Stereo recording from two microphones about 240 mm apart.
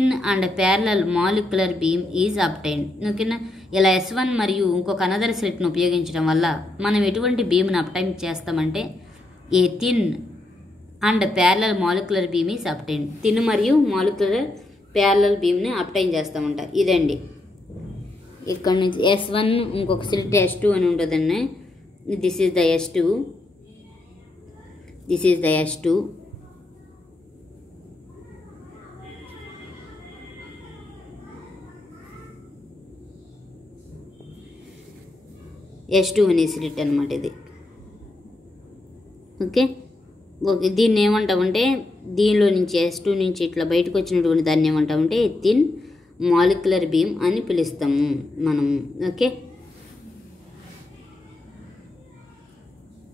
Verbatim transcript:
and parallel molecular beam is obtained. ఓకేనా, ఇలా yes one మరియు ఇంకొక అనదర్ స్లిట్ను ఉపయోగించడం వల్ల మనం ఎటువంటి బీమ్ను అబ్టైన్ చేస్తామంటే a thin and parallel molecular beam is obtained. Thin మరియు మాలిక్యులర్ ప్యారలల్ బీమ్ని అబ్టైన్ చేస్తామంట. ఇదండి ఇక్కడ నుంచి ఎస్ వన్ ఇంకొక స్లిట్ ఎస్ టూ అని ఉంటుందండి. This is the yes two, this is the yes two. Yes two అనే స్లిట్ అనమాట ఇది. ఓకే ఓకే దీన్ని ఏమంటామంటే దీనిలో నుంచి ఎస్ టూ నుంచి ఇట్లా బయటకు వచ్చినటువంటి దాన్ని ఏమంటామంటే థిన్ మాలిక్యులర్ బీమ్ అని పిలుస్తాము మనము. ఓకే.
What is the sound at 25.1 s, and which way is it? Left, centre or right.
A woman's voice, centre.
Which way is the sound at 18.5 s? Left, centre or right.
Centre.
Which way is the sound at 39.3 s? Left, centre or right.
Centre.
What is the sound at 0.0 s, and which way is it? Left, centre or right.
Speech, centre.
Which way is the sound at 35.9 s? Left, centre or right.
Centre.